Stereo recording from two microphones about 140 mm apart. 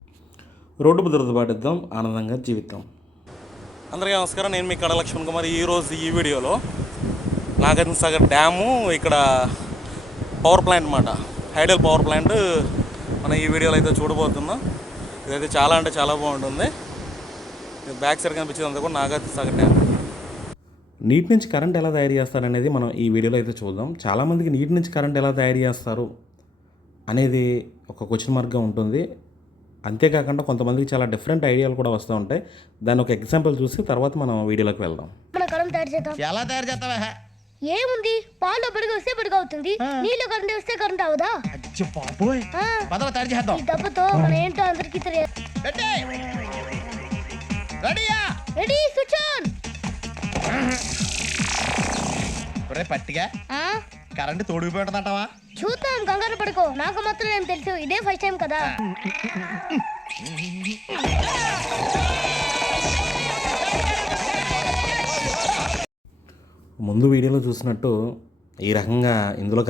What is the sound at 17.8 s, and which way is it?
Speech, centre (ahead or behind).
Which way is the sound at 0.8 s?
15° left (ahead or behind).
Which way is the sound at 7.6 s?
Centre (ahead or behind).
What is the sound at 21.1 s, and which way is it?
Speech, 35° left (ahead or behind).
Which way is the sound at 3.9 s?
Centre (ahead or behind).